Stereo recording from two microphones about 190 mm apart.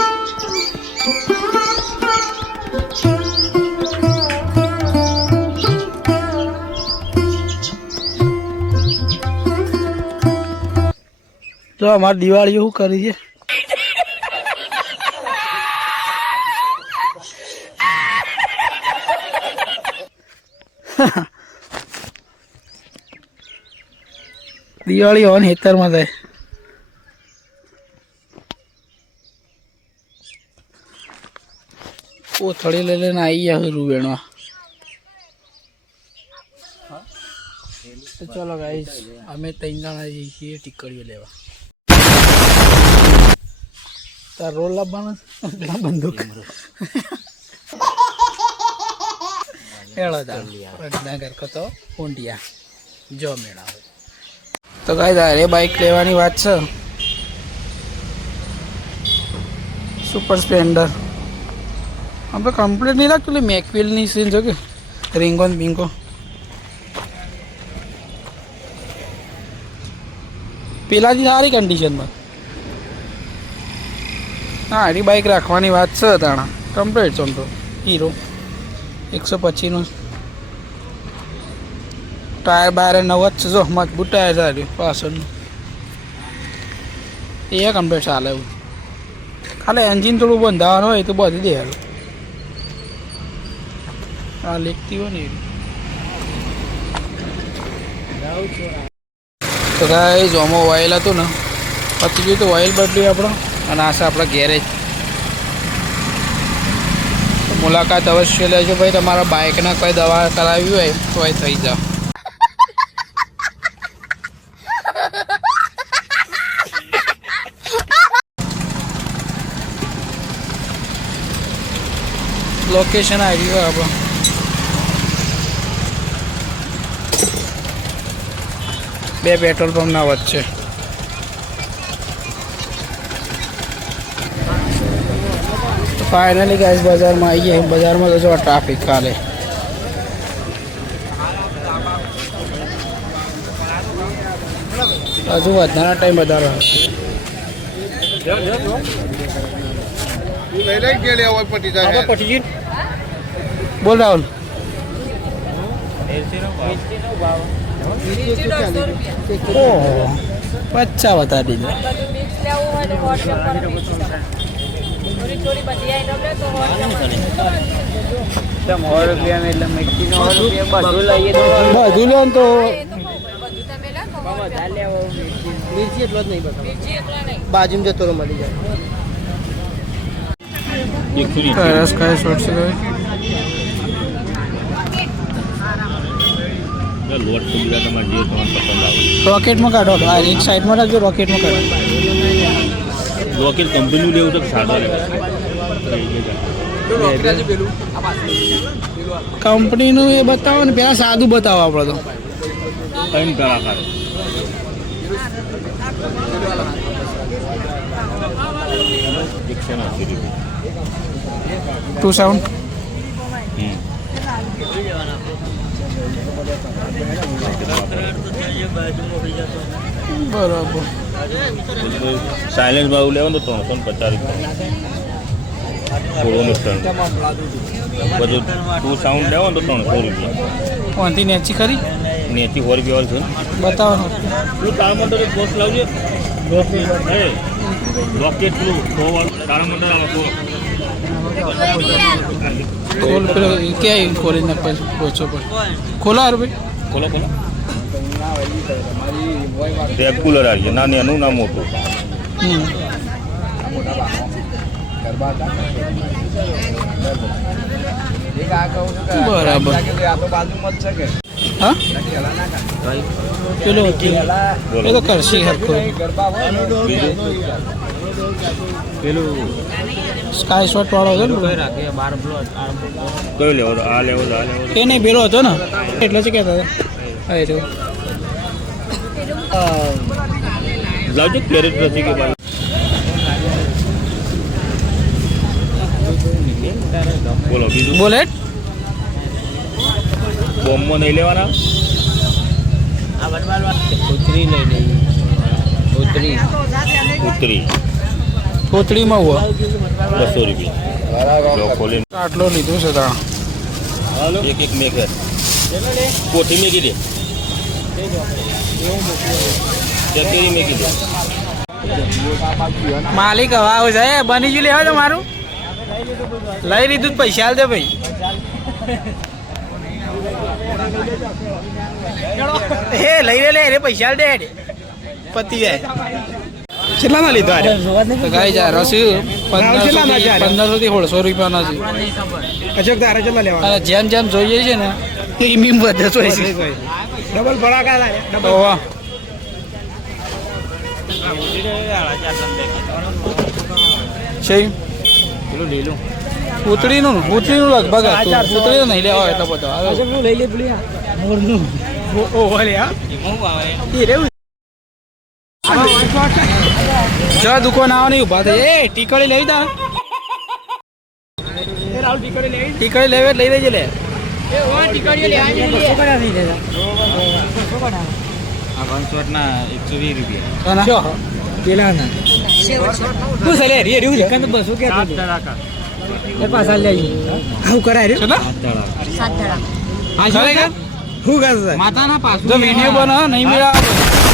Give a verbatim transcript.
તો અમારી દિવાળી શું કરી છે? દિવાળી હોવાની હેતરમાં થાય. કોથળી લઈ લઈને આવી ગયા રૂબેણમાં. તો ચલો ગાઈસ, અમે ત્રણ જણા જઈએ છીએ ટીકડીઓ લેવા. તાર રોલ લાવવાનો બંદૂક એળો દાર કતો ઊંડિયા જો મેળાવે. તો ગાઈસ અરે બાઇક લેવાની વાત છે, સુપર સ્પ્લેન્ડર. આપણે કમ્પ્લીટ નહીં લાગતું એટલે મેકવિલની સીન જો કે રિંગો ને બિંગો. પેલાથી સારી કન્ડિશનમાં. હા એની બાઇક રાખવાની વાત છે તાણા કમ્પ્લીટ છે. તો હીરો એકસો પચીસનું ટાયર બાર નવ જ છે, જો મજબૂત ટાયર સારું પાછળનું એ કમ્પ્લીટ ચાલે. એવું ખાલી એન્જિન થોડું બંધાવાનું હોય તો બધી દે. હા લેખતી હોય ને. તો ગાઈસ ઓમાં ઓઇલ હતું ને પછી ગયું તો ઓઇલ બદલ્યું આપણો. અને આ છે આપણા ગેરેજ. મુલાકાત અવશ્ય લેજો ભાઈ. તમારા બાઇકના કોઈ દવા કરાવી હોય તો એ થઈ જાઓ. લોકેશન આવી ગયું આપણો. બે પેટ્રોલ પંપના વચ્ચે. ફાઇનલી ગાઈસ બજારમાં આવી ગયા. બજારમાં તો જો ટ્રાફિક કાલે. હજુ વધારે ટાઈમ વધારે બોલ રાહુલ. પચ્ચા બતા દીધો. બધું લો તો મિર્ચી એટલો જ નહીં બાજુમાં જતો રહો મળી જાય. રસ ખાય શોર્ટ છે રોકેટમાં કાઢો. એક સાઈડમાં રાખજો. રોકેટમાં કાઢો. રોકેટ કંપનીનું લેવું તો સાદા કંપનીનું એ બતાવો ને પેલા સાદું બતાવો આપણે તો. ત્રણ કલાકાર એકસો એંસી રૂપિયા ટુ સાઉન્ડ બરાબર સાયલેન્સ ભાવ લેવાનું તો ત્રણસો ને પચાસ રૂપિયા બધું ટુ સાઉન્ડ લેવાનું તો ત્રણસો રૂપિયા કોણથી નેચી ખરી નેચી સો રૂપિયા છે બતાવો તું તારા મંડળ બોક્સ લાવજે રોકેટ તું સો તારા મંડળ આવો खोल पे क्या है खोले ना पोछो पर खोला यार भाई खोलो खोलो टेप कूलर आ रही है ना नानू ना मोटो हम्म बराबर हाँ चलो ये तो करशी हर को પેલું સ્કાય શોટ વાળો હતો ને રાખે બાર બ્લો કયો લેવો આ લેવો આ લેવો એ નહીં પેલો હતો ને એટલે જ કહેતા હતા હા એ રહ્યો લાવજો કેરેટ નથી કે ભાઈ બોલો બીજું બોલેટ બોમ્બો નહીં લેવાના આ વડવાલ ઉતરી લઈ લઈ ઉતરી ઉતરી કોતડીમાં હુआ બસો રૂપિયા આટલો લીધો છે તા એક એક મેઘર કોઠી મેગી દે ચકેરી મેગી દે માલિક હવા આવે છે બની ગયું લેવા તો મારું લઈ લીધું પૈસા આલ દે ભાઈ એ લઈ લે લે પૈસા આલ દે પતિ જાય કેટલાના લીધા તો ગાઈ જા રસી પંદરસો થી સોળસો રૂપિયાના છે અચોક તારે કેટલા લેવાના જેમ જેમ જોઈએ છે ને એ મીમ વધે છે ડબલ ભડાકા થાય ડબલ વાહ છે પેલું લીલું ઉતરીનું ઉતરીનું લગભગ ઉતરી નહીં લેવા એટલો બધો લઈ લે પેલી મોરનું ઓહો લે હા એ રેવું જો દુકાન આવવાની ઉભા થઈ એ ટીકડી લઈ તા એ રાહુલ ટીકડી લઈ ટીકડી લેવે લઈ લેજે લે એ ઓ ટીકડી લે આવી લે શું કરા થઈ જતા શું કરા આ વનશોટ ના એકસો વીસ રૂપિયા ના જો પેલા ના શું છે લે રે રેવું છે કંદ બસો કે સાત ધડાકા એ પાછા લઈ આવું કરાય રે સાત ધડાકા સાત ધડાકા હા શું કે હું કહે માતાના પાછો જો વિડિયો બનાવ નહીં મેળા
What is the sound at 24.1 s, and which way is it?
Bird, 70° right (ahead or behind).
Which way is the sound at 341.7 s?
35° left (ahead or behind).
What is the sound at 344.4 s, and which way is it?
Speech, 10° left (ahead or behind).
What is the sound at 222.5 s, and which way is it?
Speech, 65° left (ahead or behind).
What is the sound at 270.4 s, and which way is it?
Speech, 25° left (ahead or behind).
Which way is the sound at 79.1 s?
15° left (ahead or behind).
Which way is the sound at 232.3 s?
65° left (ahead or behind).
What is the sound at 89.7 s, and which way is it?
Speech, 15° left (ahead or behind).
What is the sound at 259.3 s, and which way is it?
Speech, 10° left (ahead or behind).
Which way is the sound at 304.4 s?
55° left (ahead or behind).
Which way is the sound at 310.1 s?
55° left (ahead or behind).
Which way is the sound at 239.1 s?
55° left (ahead or behind).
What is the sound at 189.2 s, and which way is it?
Speech, 25° left (ahead or behind).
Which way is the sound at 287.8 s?
Centre (ahead or behind).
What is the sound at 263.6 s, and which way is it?
Speech, 35° left (ahead or behind).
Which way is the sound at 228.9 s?
55° left (ahead or behind).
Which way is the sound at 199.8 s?
35° left (ahead or behind).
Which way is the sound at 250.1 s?
55° left (ahead or behind).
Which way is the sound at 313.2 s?
5° left (ahead or behind).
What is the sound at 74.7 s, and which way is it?
Speech, 5° left (ahead or behind).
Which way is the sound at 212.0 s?
10° left (ahead or behind).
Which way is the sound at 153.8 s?
Centre (ahead or behind).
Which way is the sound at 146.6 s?
60° right (ahead or behind).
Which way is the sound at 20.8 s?
15° left (ahead or behind).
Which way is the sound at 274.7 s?
35° left (ahead or behind).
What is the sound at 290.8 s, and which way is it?
Speech, 50° left (ahead or behind).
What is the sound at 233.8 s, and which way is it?
Speech, 20° left (ahead or behind).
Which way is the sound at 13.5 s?
Centre (ahead or behind).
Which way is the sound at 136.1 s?
5° left (ahead or behind).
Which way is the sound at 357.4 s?
10° left (ahead or behind).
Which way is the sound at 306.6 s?
55° left (ahead or behind).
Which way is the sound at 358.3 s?
50° left (ahead or behind).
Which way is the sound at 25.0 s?
10° left (ahead or behind).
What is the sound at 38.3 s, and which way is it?
Speech, 10° right (ahead or behind).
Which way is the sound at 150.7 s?
60° right (ahead or behind).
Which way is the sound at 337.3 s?
55° left (ahead or behind).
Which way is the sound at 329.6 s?
55° left (ahead or behind).